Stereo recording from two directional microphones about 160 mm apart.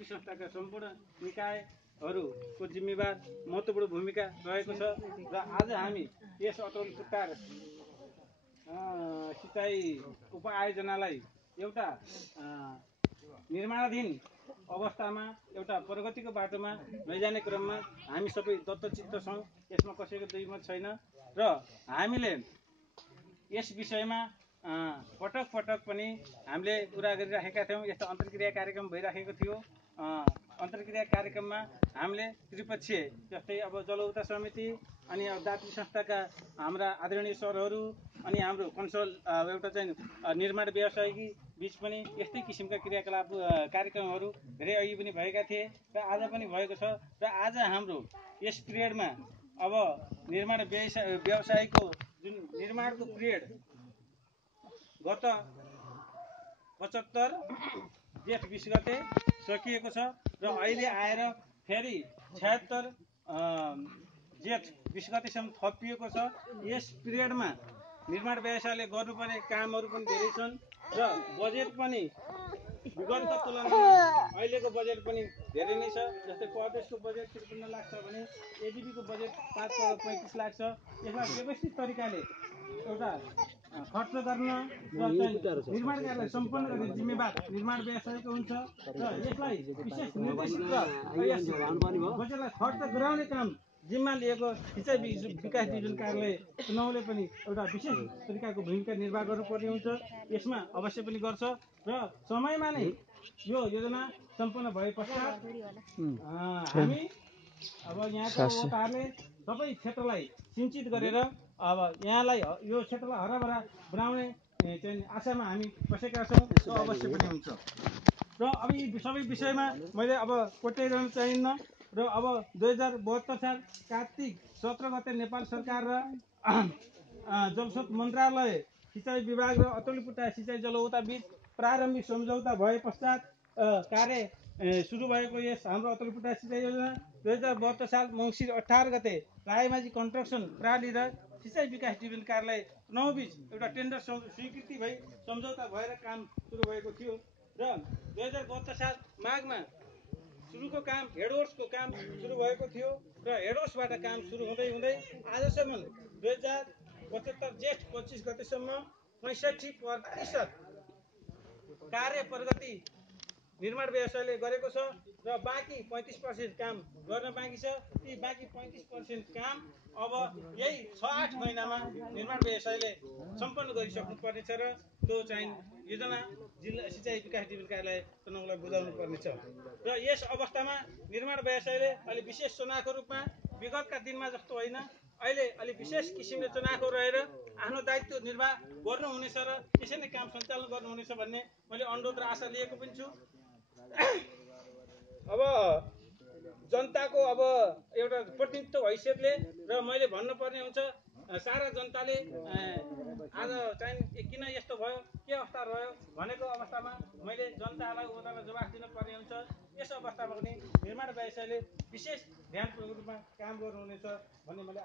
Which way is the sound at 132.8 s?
40° right (ahead or behind).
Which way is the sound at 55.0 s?
80° right.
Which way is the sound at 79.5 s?
60° right (ahead or behind).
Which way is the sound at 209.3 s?
20° left (ahead or behind).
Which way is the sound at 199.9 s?
40° right (ahead or behind).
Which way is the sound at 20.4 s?
15° left (ahead or behind).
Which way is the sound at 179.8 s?
55° right (ahead or behind).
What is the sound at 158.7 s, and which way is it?
A man's voice, 20° right (ahead or behind).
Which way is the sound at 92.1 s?
20° left (ahead or behind).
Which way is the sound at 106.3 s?
35° left (ahead or behind).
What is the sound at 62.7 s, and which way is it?
A man's voice, 25° right (ahead or behind).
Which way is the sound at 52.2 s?
85° right.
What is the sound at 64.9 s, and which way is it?
A man's voice, 5° right (ahead or behind).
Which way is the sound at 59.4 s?
65° right (ahead or behind).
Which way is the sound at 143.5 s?
90° right.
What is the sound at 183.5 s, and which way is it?
A man's voice, 10° right (ahead or behind).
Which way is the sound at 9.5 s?
30° left (ahead or behind).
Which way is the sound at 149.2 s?
85° right.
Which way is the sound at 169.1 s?
40° right (ahead or behind).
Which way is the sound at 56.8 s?
80° right.